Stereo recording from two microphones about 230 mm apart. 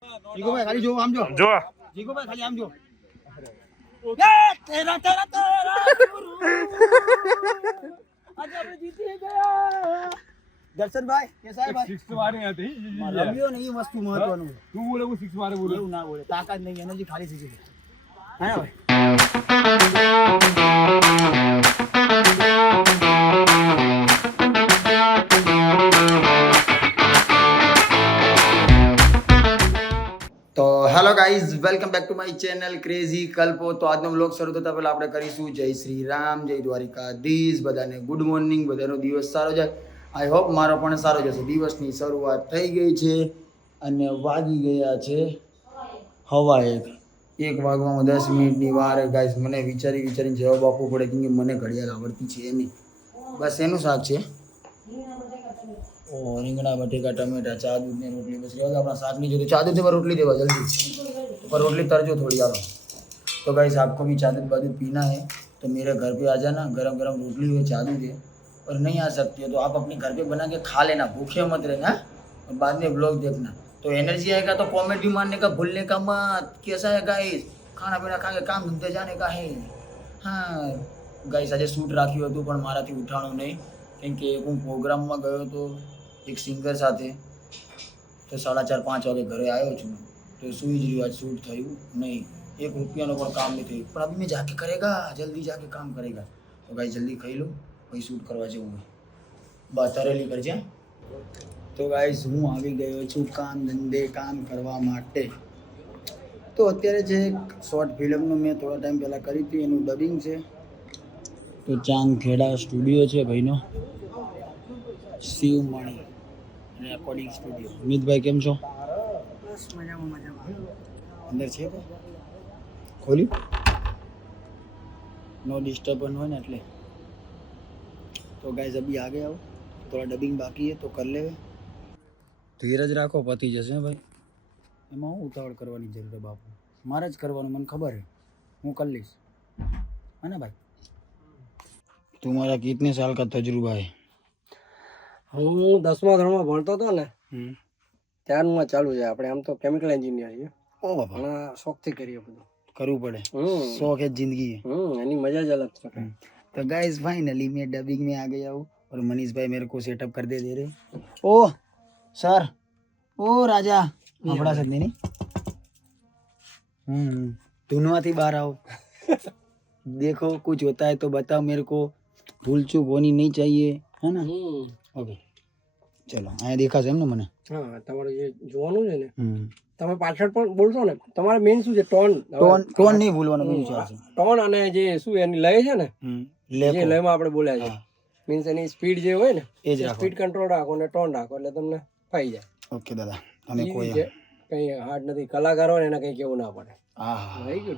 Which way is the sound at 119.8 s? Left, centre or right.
Centre.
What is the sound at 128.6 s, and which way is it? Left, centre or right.
Speech, centre.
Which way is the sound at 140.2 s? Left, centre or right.
Centre.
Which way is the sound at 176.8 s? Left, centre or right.
Right.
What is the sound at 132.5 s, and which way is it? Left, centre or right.
Speech, centre.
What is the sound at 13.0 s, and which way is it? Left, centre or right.
Snicker, centre.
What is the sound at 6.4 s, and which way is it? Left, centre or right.
Snicker, centre.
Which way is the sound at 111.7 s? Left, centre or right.
Centre.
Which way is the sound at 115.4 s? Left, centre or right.
Centre.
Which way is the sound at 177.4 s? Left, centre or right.
Centre.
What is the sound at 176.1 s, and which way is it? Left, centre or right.
A man's voice, centre.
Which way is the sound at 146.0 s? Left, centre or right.
Centre.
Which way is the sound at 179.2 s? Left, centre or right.
Right.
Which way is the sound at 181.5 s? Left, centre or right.
Centre.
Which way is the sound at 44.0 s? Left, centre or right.
Centre.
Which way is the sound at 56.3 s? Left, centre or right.
Centre.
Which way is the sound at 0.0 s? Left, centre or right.
Left.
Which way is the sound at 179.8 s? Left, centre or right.
Centre.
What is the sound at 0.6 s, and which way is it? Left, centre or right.
A man's voice, centre.